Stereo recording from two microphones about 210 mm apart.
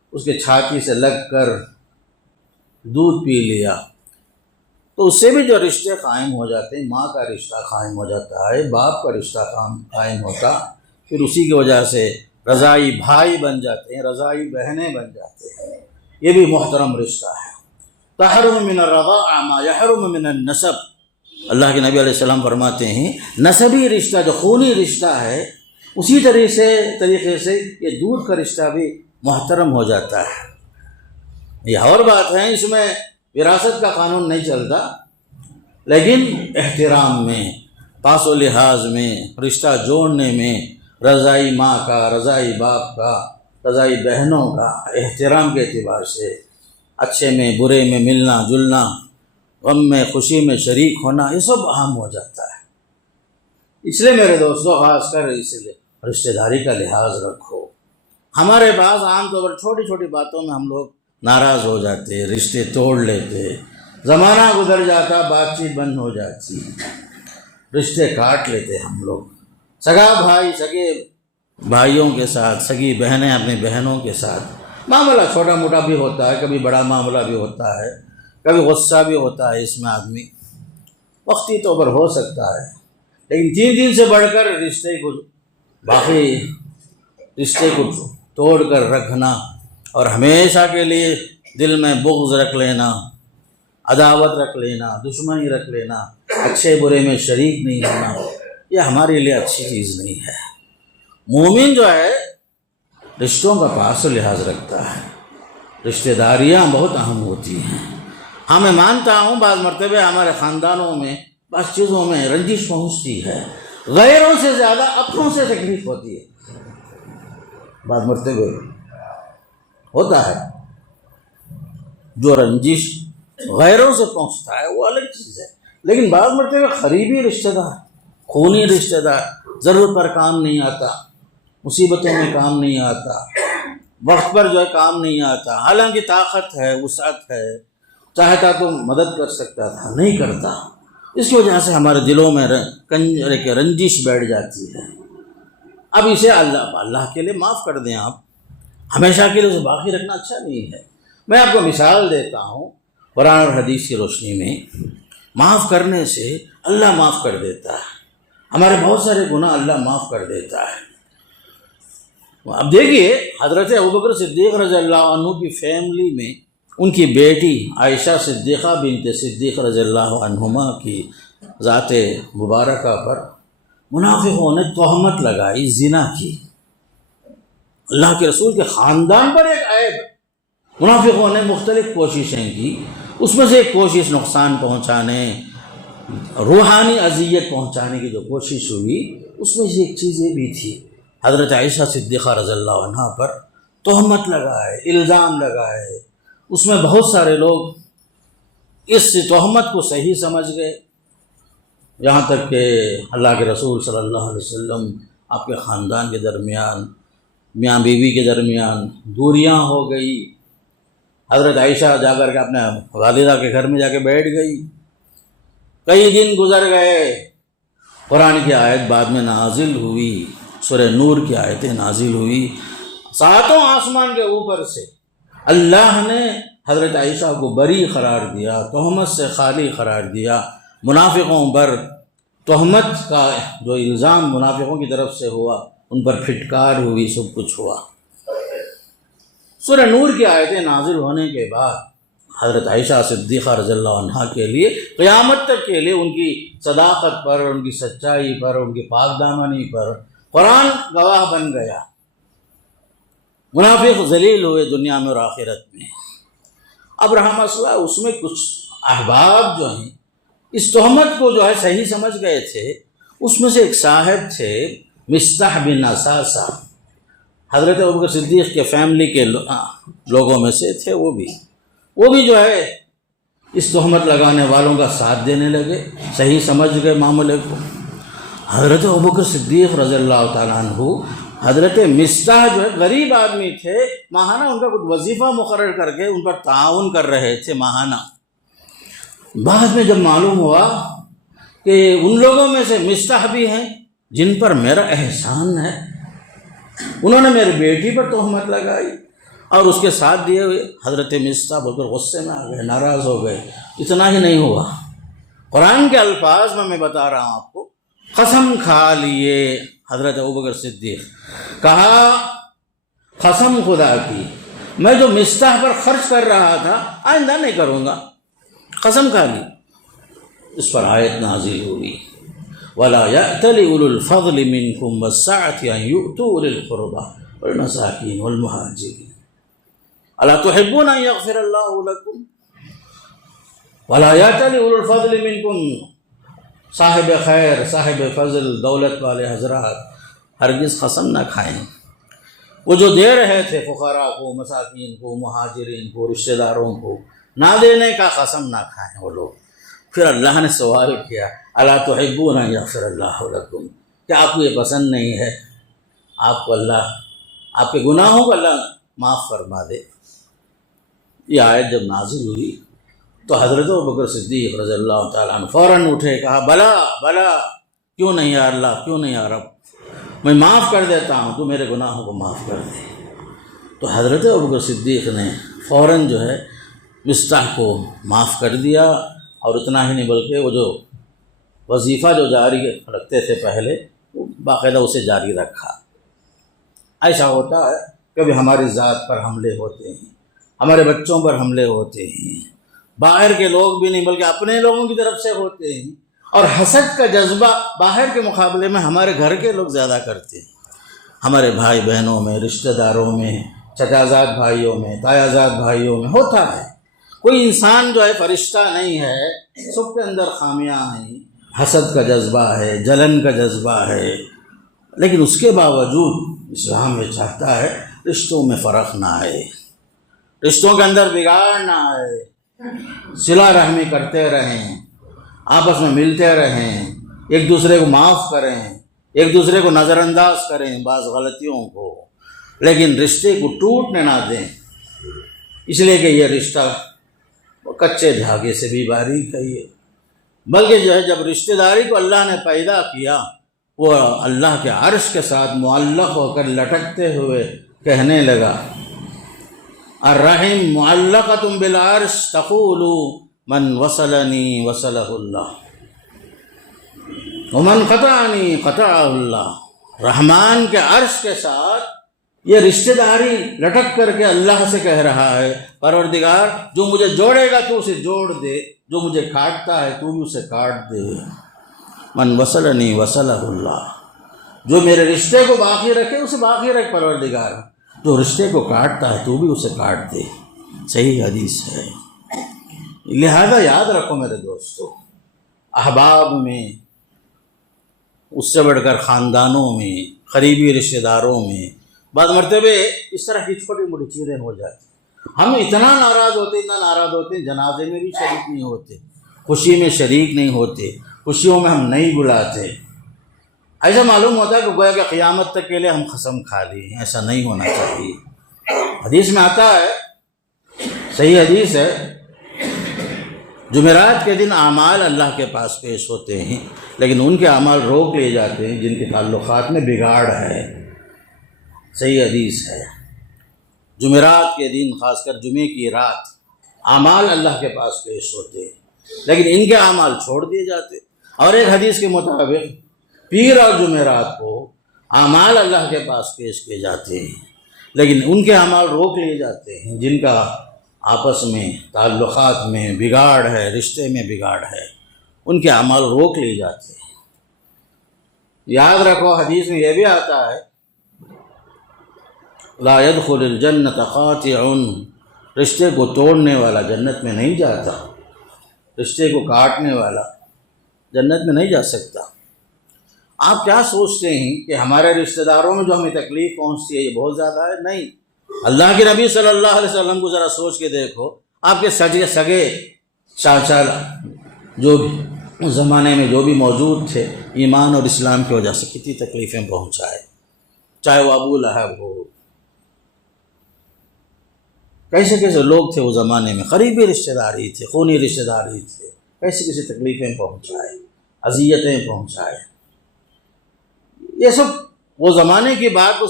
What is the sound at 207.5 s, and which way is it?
A man's voice, 65° left (ahead or behind).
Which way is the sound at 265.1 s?
50° left (ahead or behind).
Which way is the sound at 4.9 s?
65° left (ahead or behind).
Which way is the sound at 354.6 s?
50° left (ahead or behind).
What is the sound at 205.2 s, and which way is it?
A man's voice, 65° left (ahead or behind).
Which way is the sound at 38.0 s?
70° left (ahead or behind).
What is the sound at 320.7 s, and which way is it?
Speech, 50° left (ahead or behind).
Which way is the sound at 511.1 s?
50° left (ahead or behind).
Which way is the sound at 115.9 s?
40° left (ahead or behind).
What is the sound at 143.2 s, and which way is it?
A man's voice, 70° left (ahead or behind).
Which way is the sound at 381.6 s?
45° left (ahead or behind).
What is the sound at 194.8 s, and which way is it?
A man's voice, 50° left (ahead or behind).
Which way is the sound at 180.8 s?
45° left (ahead or behind).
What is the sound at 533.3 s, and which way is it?
Speech, 45° left (ahead or behind).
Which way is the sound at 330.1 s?
60° left (ahead or behind).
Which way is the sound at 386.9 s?
55° left (ahead or behind).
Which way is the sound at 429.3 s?
60° left (ahead or behind).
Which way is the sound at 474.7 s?
45° left (ahead or behind).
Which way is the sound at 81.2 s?
55° left (ahead or behind).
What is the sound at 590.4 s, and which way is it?
A man's voice, 55° left (ahead or behind).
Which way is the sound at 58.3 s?
60° left (ahead or behind).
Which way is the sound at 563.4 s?
65° left (ahead or behind).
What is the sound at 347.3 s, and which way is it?
A man's voice, 55° left (ahead or behind).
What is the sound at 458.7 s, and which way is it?
A man's voice, 60° left (ahead or behind).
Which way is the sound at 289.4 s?
55° left (ahead or behind).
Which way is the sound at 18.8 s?
50° left (ahead or behind).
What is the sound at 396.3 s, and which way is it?
Speech, 50° left (ahead or behind).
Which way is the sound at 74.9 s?
50° left (ahead or behind).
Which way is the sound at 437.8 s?
50° left (ahead or behind).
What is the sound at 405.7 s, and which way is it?
Speech, 55° left (ahead or behind).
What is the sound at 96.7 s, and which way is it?
A man's voice, 45° left (ahead or behind).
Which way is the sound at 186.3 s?
65° left (ahead or behind).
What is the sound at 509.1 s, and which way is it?
Speech, 50° left (ahead or behind).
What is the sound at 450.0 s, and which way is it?
A man's voice, 50° left (ahead or behind).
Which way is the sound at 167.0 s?
65° left (ahead or behind).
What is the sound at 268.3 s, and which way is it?
A man's voice, 60° left (ahead or behind).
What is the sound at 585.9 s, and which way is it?
Speech, 65° left (ahead or behind).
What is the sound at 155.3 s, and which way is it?
A man's voice, 65° left (ahead or behind).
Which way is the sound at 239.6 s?
50° left (ahead or behind).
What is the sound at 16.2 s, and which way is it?
Speech, 50° left (ahead or behind).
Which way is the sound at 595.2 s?
55° left (ahead or behind).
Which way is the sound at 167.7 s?
55° left (ahead or behind).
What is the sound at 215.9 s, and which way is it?
A man's voice, 65° left (ahead or behind).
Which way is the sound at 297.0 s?
45° left (ahead or behind).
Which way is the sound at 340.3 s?
65° left (ahead or behind).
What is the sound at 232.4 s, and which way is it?
A man's voice, 60° left (ahead or behind).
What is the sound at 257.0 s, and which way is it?
Speech, 55° left (ahead or behind).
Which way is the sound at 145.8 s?
55° left (ahead or behind).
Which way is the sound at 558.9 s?
50° left (ahead or behind).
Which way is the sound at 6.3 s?
50° left (ahead or behind).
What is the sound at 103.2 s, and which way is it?
A man's voice, 50° left (ahead or behind).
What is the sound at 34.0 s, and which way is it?
A man's voice, 50° left (ahead or behind).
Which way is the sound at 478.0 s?
55° left (ahead or behind).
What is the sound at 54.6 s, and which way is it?
A man's voice, 45° left (ahead or behind).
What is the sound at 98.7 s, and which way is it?
A man's voice, 55° left (ahead or behind).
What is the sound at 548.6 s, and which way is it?
A man's voice, 50° left (ahead or behind).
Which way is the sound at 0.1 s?
50° left (ahead or behind).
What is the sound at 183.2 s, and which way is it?
A man's voice, 50° left (ahead or behind).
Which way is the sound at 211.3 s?
45° left (ahead or behind).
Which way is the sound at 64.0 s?
50° left (ahead or behind).